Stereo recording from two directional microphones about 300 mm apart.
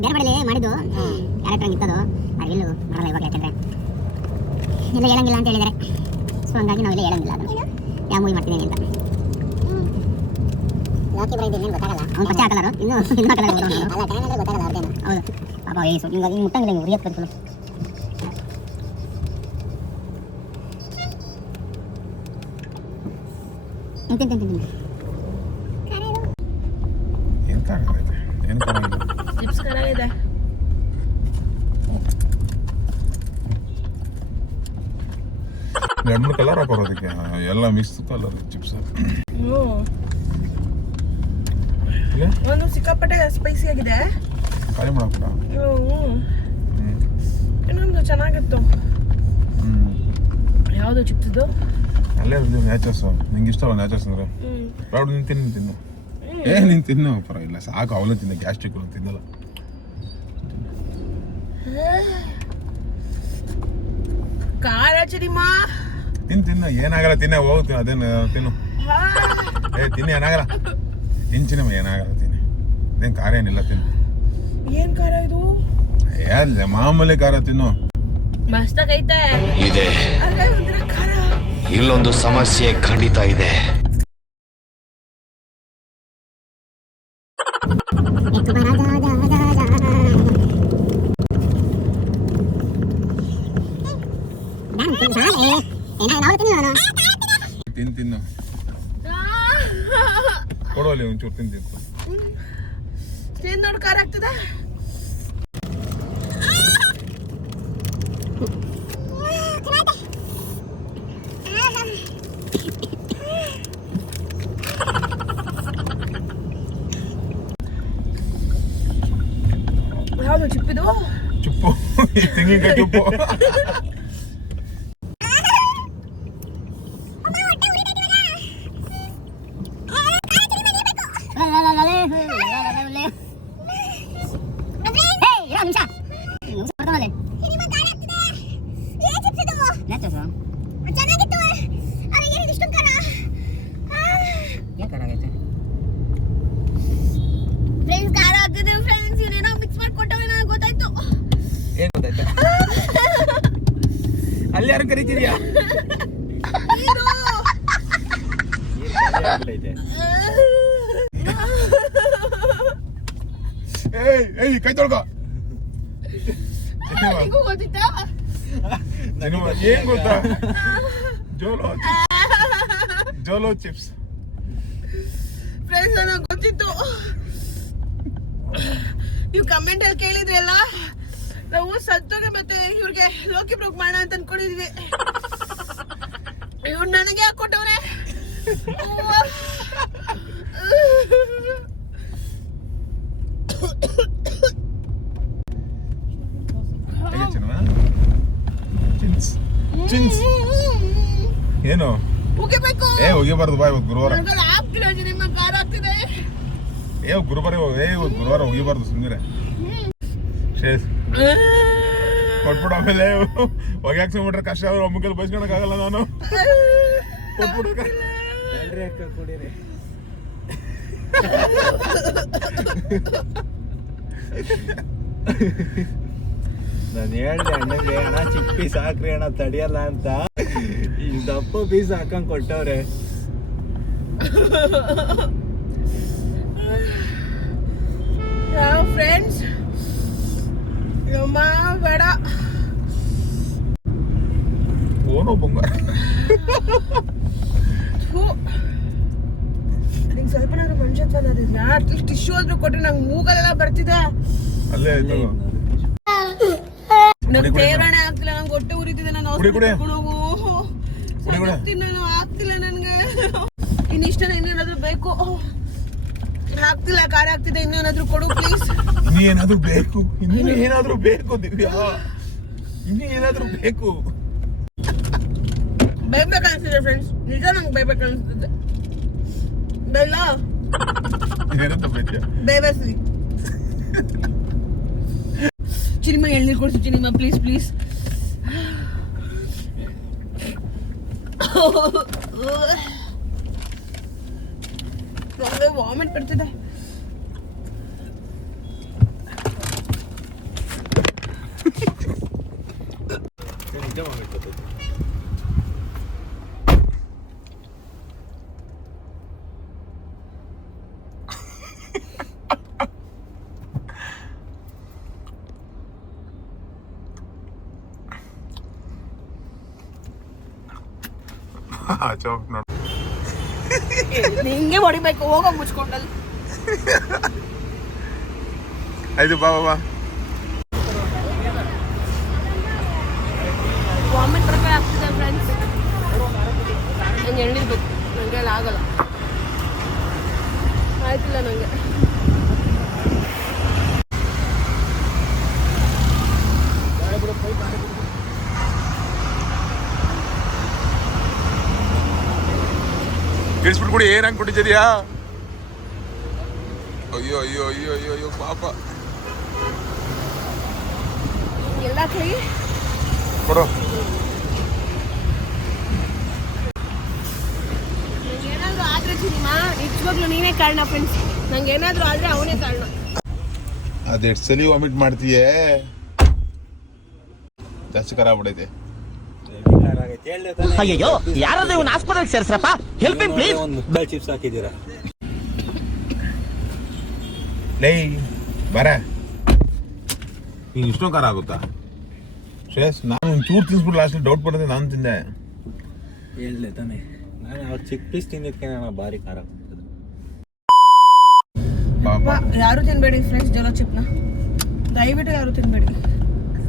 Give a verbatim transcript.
ಬೇರೆ ಮಾಡಲಿ ಮಾಡಿದ್ದು ಕ್ಯಾರೆಕ್ಟರ್ ಹಂಗಿತ್ತದು ನಾವೆಲ್ಲೂ ಮಾಡಲ್ಲ ಇವಾಗ, ಯಾಕಂದರೆ ಎಲ್ಲ ಹೇಳಂಗಿಲ್ಲ ಅಂತ ಹೇಳಿದ್ದಾರೆ. ಸೊ ಹಂಗಾಗಿ ನಾವೆಲ್ಲ ಹೇಳಂಗಿಲ್ಲ ಅದನ್ನು ಯಾವ ಮೂವಿ ಮಾಡ್ತಿದ್ದೀನಿ ಅಂತ. ಲಾಕಿ ಬರೀ ಇನ್ನೇನು ಗೊತ್ತಾಗಲ್ಲ, ಅವ್ನು ಪಚ್ಚೆ ಹಾಕಲಾರು ಇನ್ನೂ ಇನ್ನೂ ಹಾಕಲಾರ ಅಲ್ಲ ಟೈಮ್ ಅಂದರೆ ಗೊತ್ತಾಗಲ್ಲ ಅವ್ರದ್ದೇನು. ಹೌದು ಪಾಪ ಏಸು ಹಿಂಗೆ ಹಿಂಗೆ ಮುಟ್ಟಂಗಿಲ್ಲ, ಹಿಂಗೆ ಉರಿಯತ್ ಫುಲ್ಲು. ತಿಂತೀನಿ ತಿಂತೀನಿ ಚಿಪ್ಸ್ ಖರಾಗಿದೆ. ಎರಡು ಮೂರು ಕಲರ್ ಹಾಕೋರು ಅದಕ್ಕೆ, ಎಲ್ಲ ಮಿಕ್ಸ್ ಕಲರ್ ಚಿಪ್ಸ್. ಒಂದು ಸಿಕ್ಕಾಪಟ್ಟೆ ಸ್ಪೈಸಿ ಆಗಿದೆ, ಖಾಲಿ ಮಾಡಬೇಡ. ಇನ್ನೊಂದು ಚೆನ್ನಾಗಿತ್ತು, ಯಾವುದು ಚಿಪ್ಸ್ದು ಅಲ್ಲೇ ನ್ಯಾಚರ್ಸ್. ನಿಂಗೆ ಇಷ್ಟವ ನ್ಯಾಚರ್ಸ್ ಅಂದ್ರೆ? ಬೇಡ ನೀನು ತಿನ್ನು ತಿನ್ನು ಏ ನೀನು ತಿನ್ನು ಪರವಾಗಿಲ್ಲ, ಸಾಕು. ಅವನೇ ತಿನ್ನ, ಗ್ಯಾಸ್ಟ್ರಿಕ್ ತಿನ್ನಲ್ಲ. ಖಾರ ಚರಿಮಾ ತಿನ್ನು ತಿನ್ನು, ಏನಾಗಲ್ಲ ತಿನ್ನ, ಹೋಗ್ತೀನಿ ಅದೇನು ತಿನ್ನು. ಏ ತಿನ್ನಿ, ಏನಾಗಲ್ಲ. ಇಂಚಿನಮ್ಮ ಏನಾಗಲ್ಲ ತಿನ್ನಿ, ಅದೇನು ಖಾರ ಏನಿಲ್ಲ, ತಿನ್ನು. ಏನ್ ಖಾರ ಇದು? ಏ ಮಾಮೂಲಿ ಖಾರ ತಿನ್ನು. ಮಸ್ತಾಗೈತೆ ಇದೆ. ಇಲ್ಲೊಂದು ಸಮಸ್ಯೆ ಖಂಡಿತ ಇದೆ. ತಿನ್ ತಿನ್ನು ಕೊಡೋಲಿ ಒಂಚೂರು ತಿನ್ ತಿನ್ನು. ತಿನ್ ನೋಡಿ ಖಾರ ಆಗ್ತದೆ. ಯಾವುದು ಚಿಪ್ಪಿದು? ಚುಪ್ಪು, ತೆಂಗಿನಕಾಯಿ ಚುಪ್ಪು. ಅಲ್ಲಿ ಯಾರು ಕರೀತಿದ್ಯಾ? ಏಯ್ ಕೈ ತೊಳ್ಕೊ. ಏನ್ ಗೊತ್ತಾ? ಜೋಲೋ ಜೋಲೋ ಚಿಪ್ಸ್ ಫ್ರೆಂಡ್ಸ್, ನನಗೆ ಗೊತ್ತಿತ್ತು. ನೀವು ಕಮೆಂಟ್ ಅಲ್ಲಿ ಕೇಳಿದ್ರಲ್ಲ, ನಾವು ಸತ್ತೋಗೆ ಮತ್ತೆ ಇವ್ರಿಗೆ ಲೋಕಿ ಬ್ರೋಕ್ ಮಾಡೋಣ ಅಂತ ಅನ್ಕೊಂಡಿದ್ವಿ. ಇವ್ರು ನನಗೆ ಹಾಕೊಟ್ಟವ್ರೆ. ಏನು ಉಗಿಬೇಕು? ಏ ಉಗಿಬಾರ್ದು ಬಾ, ಇವತ್ತು ಗುರುವಾರ. ಏ ಗುರುವಾರ ಏ ಗುರುವಾರ ಉಗಿಬಾರ್ದು, ಸುಮ್ಮನೆ ಕೊಟ್ಬಿಡು. ಆಮೇಲೆ ಹೊಗ್ಯಾಕ್ಸ್ಬಿಟ್ರೆ ಕಷ್ಟ, ಅವ್ರು ಒಮ್ಮಕ್ಕಲ್ಲಿ ಬೈಸ್ಕೊಳಕ್ ಆಗಲ್ಲ. ನಾನು ಕೊಟ್ಬಿಡ್ರಿ ನಾನು ಹೇಳ್ದೆ ಅಣ್ಣಂಗೆ ಅಣ್ಣ ಚಿಕ್ಕ ಪೀಸ್ ಹಾಕ್ರಿ ಅಣ್ಣ ತಡಿಯಲ್ಲ ಅಂತ. ಈಗ ದಪ್ಪ ಪೀಸ್ ಹಾಕಂಗ್ ಕೊಟ್ಟವ್ರೆ. ಫ್ರೆಂಡ್ಸ್ ಬೇಡ ಓನೋ ಬಂಗಾರ ನಿಂಗೆ ಸ್ವಲ್ಪ ನಾನು ಮನುಷ್ಯತ್ವ ಅನ್ನೋದಿಲ್ಲ. ಅಟ್ಲೀಸ್ಟ್ ಟಿಶ್ಯೂ ಆದ್ರೂ ಕೊಟ್ಟರೆ ನಂಗೆ ಮೂಗಲೆಲ್ಲ ಬರ್ತಿದೆ. ಅಲ್ಲೇ ನಂಗೆ ತೇವರಣೆ ಆಗ್ತಿಲ್ಲ, ನಂಗೆ ಹೊಟ್ಟೆ ಉರಿತಿದೆ. ನಾನು ನಾನು ಆಗ್ತಿಲ್ಲ ನನಗೆ. ಇನ್ನು ಇಷ್ಟ ಇನ್ನೇನಾದ್ರೂ ಬೇಕು. ಆಗ್ತಿಲ್ಲ, ಖಾರ ಆಗ್ತಿದೆ. ಇನ್ನೇನಾದ್ರೂ ಕೊಡು ಪ್ಲೀಸ್. ಇನ್ನು ಏನಾದ್ರೂ ಬೇಕು, ಇನ್ನು ಏನಾದ್ರೂ ಬೇಕು ದಿವ್ಯಾ, ಇನ್ನು ಏನಾದ್ರೂ ಬೇಕು. ಬೇಯ್ಬೇಕು ಅನಿಸ್ತಿದೆ ಫ್ರೆಂಡ್ಸ್, ನಿಜ ನಂಗೆ ಬೇಯ್ಬೇಕು ಅನಿಸ್ತಿದೆ. ಬೆಲ್ಲ ಬೇಬಸ್ರಿ ಚಿನಿಮ ಎಳ್ನೀರು ಕೊಡ್ಸಿ ಚಿನಿಮ ಪ್ಲೀಸ್ ಪ್ಲೀಸ್. ವಾಮಿಟ್ ಬರ್ತಿದೆ. ಹಿಂಗೆ ಹೊಡಿಬೇಕು, ಹೋಗ ಮುಚ್ಕೊಂಡಲ್ಲಿ. ಆಯ್ತು ಬಾ ಬಾ. ವಾಮಿಟ್ ಬರಕ್ಕೆ ಆಗ್ತಿದೆ ಫ್ರೆಂಡ್ಸ್. ನಂಗೆ ಎಳ್ಳಿರ್ಬೇಕು, ನನಗೆ ಅಲ್ಲಿ ಆಗಲ್ಲ. ಆಯ್ತಿಲ್ಲ ನನಗೆ. ಗಿಡಿಸ್ಬಿಟ್ಟು ಕೂಡ ಏನ್ ಹಂಗೆ ಕೊಟ್ಟಿದ್ದೀಯಾ? ಅಯ್ಯೋ ಅಯ್ಯೋ ಅಯ್ಯೋ ಅಯ್ಯೋ ಅಯ್ಯೋ ಪಾಪ. ಎಲ್ಲ ಕೈ ಕೊಡು. ಏನಾದ್ರು ಆದ್ರೆ ಸಿನಿಮಾ ನಿಜವಾಗ್ಲೂ ನೀನೇ ಕಾರಣ ಫ್ರೆಂಡ್ಸ್. ನಂಗೆ ಏನಾದ್ರು ಆದ್ರೆ ಅವನೇ ಕಾರಣ. ಅದೆಷ್ಟು ಸಲಿ ವಾಮಿಟ್ ಮಾಡ್ತೀಯೇ? ಜಾಸ್ತಿ ಖರಾಬ್ ಬಿಡೈತೆ. ಅಯ್ಯೋ ಯಾರಾದ್ರೂ ಇವನ್ ಆಸ್ಪತ್ರೆಗೆ ಸೇರ್ಸ್ರಪ್ಪ, ಹೆಲ್ಪ್ ಮೀ ಪ್ಲೀಸ್. ಒಂದು ಮುದ್ದೆ ಚಿಪ್ಸ್ ಹಾಕಿದ್ದೀರಾ? ಲೇ ಬರ, ನೀನು ಇಷ್ಟೊಂದು ಖಾರ ಆಗುತ್ತಾ? ಶ್ರೇಯಸ್, ನಾನು ಒಂದು ಚೂರು ತಿನ್ಸ್ಬಿಟ್ಟು ಲಾಸ್ಟ್ ಡೌಟ್ ಬರುತ್ತೆ. ನಾನು ತಿಂದೆ ಹೇಳಲೆ ತಾನೆ. ನಾನು ಅವ್ರು ಚಿಕ್ಕ ಪೀಸ್ ತಿಂದಿದ್ಕೆ ನಾನು ಭಾರಿ ಖಾರ ಆಗ್ತದೆ. ಯಾರು ತಿನ್ಬೇಡಿ ಫ್ರೆಂಡ್ಸ್ ಜೋಲೋ ಚಿಪ್ನ, ದಯವಿಟ್ಟು ಯಾರು ತಿನ್ಬೇಡಿ.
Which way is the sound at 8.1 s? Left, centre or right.
Centre.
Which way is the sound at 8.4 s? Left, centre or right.
Right.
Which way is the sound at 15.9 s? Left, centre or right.
Centre.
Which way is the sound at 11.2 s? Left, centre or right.
Centre.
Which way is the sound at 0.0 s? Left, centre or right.
Centre.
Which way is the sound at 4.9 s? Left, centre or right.
Centre.